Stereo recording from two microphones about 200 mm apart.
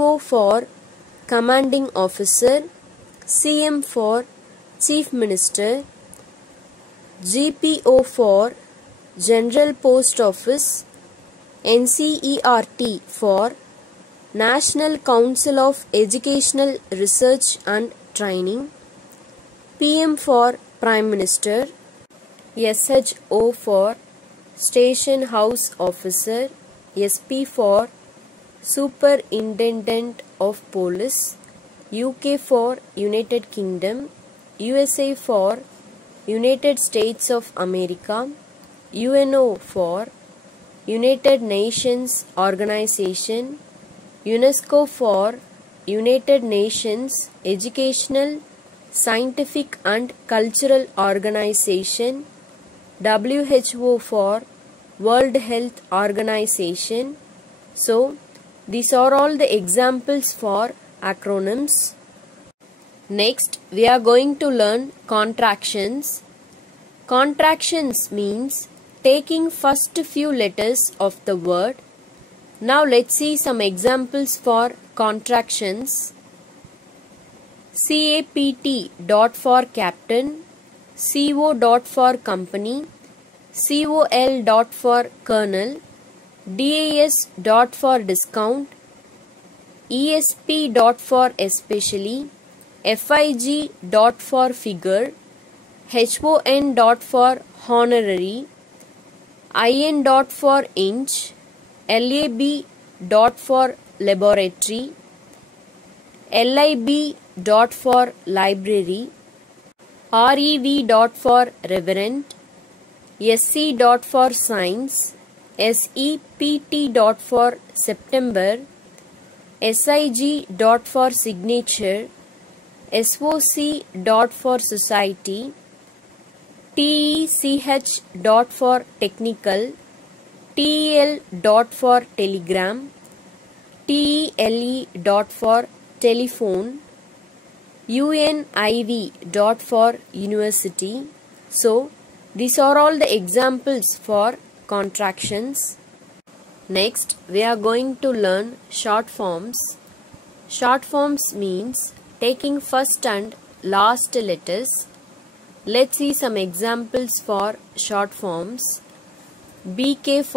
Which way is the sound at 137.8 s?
5° left (ahead or behind).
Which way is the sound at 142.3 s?
5° left (ahead or behind).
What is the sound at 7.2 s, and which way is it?
A woman's voice, 15° left (ahead or behind).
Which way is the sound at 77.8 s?
5° left (ahead or behind).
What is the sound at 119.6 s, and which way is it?
Speech, 10° left (ahead or behind).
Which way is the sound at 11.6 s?
15° left (ahead or behind).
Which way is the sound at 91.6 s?
5° left (ahead or behind).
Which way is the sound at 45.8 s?
5° left (ahead or behind).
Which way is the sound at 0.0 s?
15° left (ahead or behind).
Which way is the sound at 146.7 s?
10° left (ahead or behind).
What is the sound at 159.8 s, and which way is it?
A woman's voice, 5° left (ahead or behind).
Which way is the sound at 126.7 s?
10° left (ahead or behind).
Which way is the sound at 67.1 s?
5° left (ahead or behind).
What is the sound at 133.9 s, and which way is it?
Speech, 10° left (ahead or behind).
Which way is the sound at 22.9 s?
10° left (ahead or behind).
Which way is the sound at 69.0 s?
5° left (ahead or behind).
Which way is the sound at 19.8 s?
15° left (ahead or behind).